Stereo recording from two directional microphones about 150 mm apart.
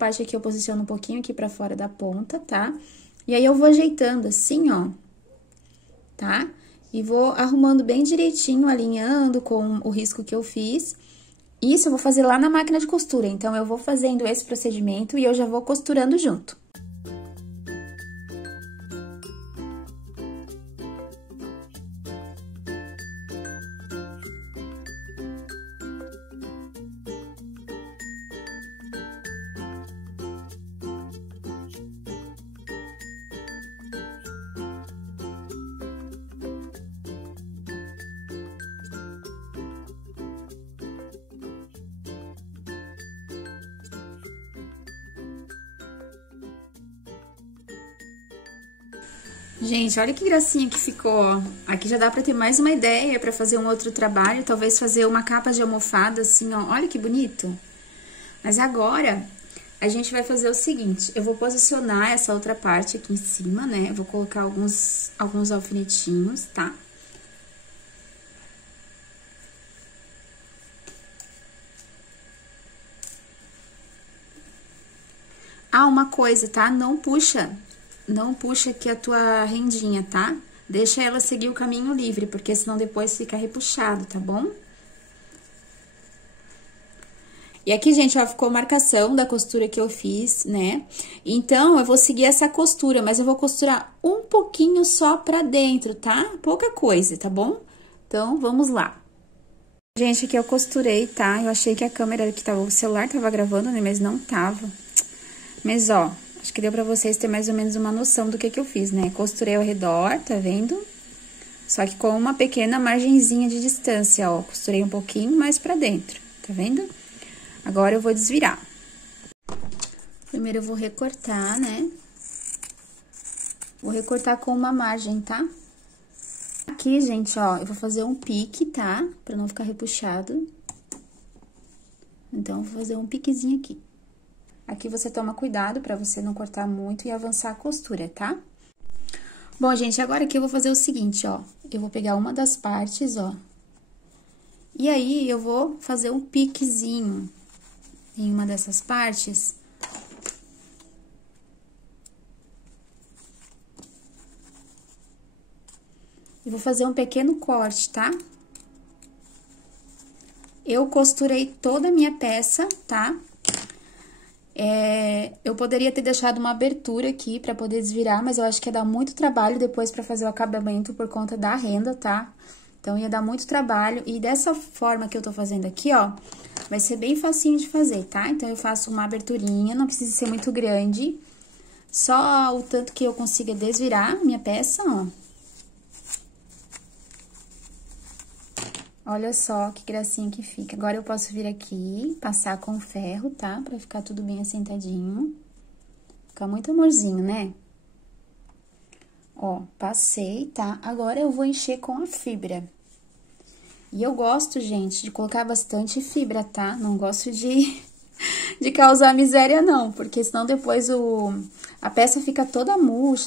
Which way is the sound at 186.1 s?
15° left (ahead or behind).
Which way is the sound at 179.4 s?
25° left (ahead or behind).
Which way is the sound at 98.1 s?
20° left (ahead or behind).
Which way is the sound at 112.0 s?
5° left (ahead or behind).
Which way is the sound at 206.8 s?
50° left (ahead or behind).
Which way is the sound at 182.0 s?
45° left (ahead or behind).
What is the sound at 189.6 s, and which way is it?
Speech, 10° left (ahead or behind).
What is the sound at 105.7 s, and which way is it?
Speech, 5° left (ahead or behind).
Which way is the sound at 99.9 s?
5° left (ahead or behind).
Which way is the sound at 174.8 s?
50° left (ahead or behind).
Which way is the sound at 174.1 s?
35° left (ahead or behind).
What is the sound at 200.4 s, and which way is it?
Speech, 20° right (ahead or behind).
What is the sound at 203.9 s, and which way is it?
Speech, 30° left (ahead or behind).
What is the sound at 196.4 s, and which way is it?
Speech, 30° left (ahead or behind).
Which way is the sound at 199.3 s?
15° left (ahead or behind).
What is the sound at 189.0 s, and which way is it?
Speech, 15° left (ahead or behind).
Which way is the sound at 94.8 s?
30° left (ahead or behind).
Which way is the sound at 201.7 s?
10° right (ahead or behind).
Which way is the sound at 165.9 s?
50° left (ahead or behind).